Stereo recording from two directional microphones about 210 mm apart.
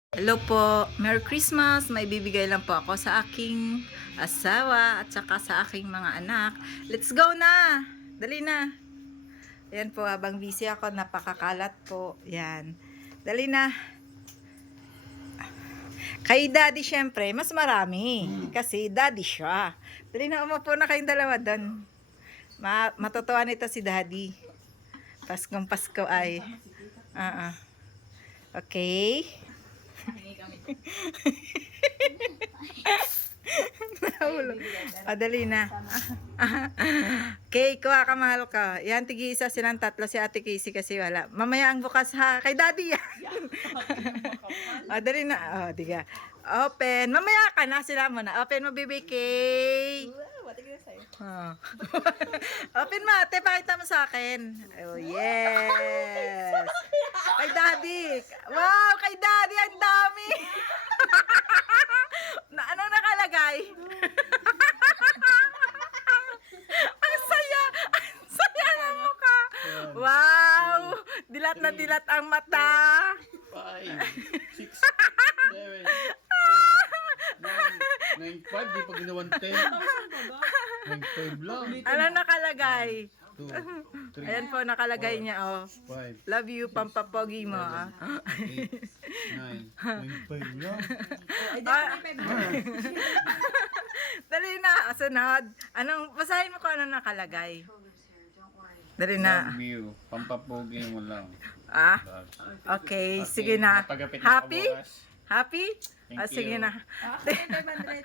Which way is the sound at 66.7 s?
Centre (ahead or behind).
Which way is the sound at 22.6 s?
5° right (ahead or behind).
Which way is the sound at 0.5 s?
5° right (ahead or behind).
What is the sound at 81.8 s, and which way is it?
Speech, 10° right (ahead or behind).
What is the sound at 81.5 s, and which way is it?
Speech, 20° right (ahead or behind).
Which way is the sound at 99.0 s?
15° right (ahead or behind).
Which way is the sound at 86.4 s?
5° right (ahead or behind).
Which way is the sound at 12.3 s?
5° right (ahead or behind).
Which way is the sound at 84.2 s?
10° right (ahead or behind).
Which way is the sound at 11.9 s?
20° left (ahead or behind).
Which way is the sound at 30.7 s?
5° right (ahead or behind).